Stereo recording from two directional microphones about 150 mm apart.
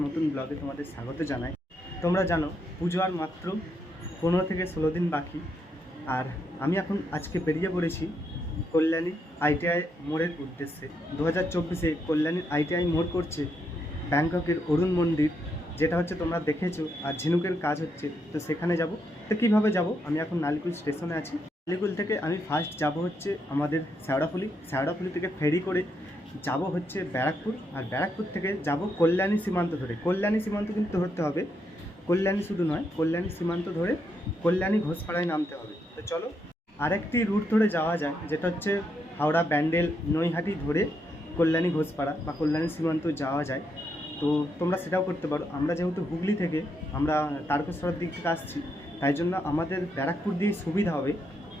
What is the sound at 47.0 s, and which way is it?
A man's voice, 15° left (ahead or behind).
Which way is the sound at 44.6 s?
15° left (ahead or behind).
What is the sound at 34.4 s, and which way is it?
A man's voice, 10° left (ahead or behind).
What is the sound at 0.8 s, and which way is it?
Speech, 15° left (ahead or behind).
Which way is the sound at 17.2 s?
20° left (ahead or behind).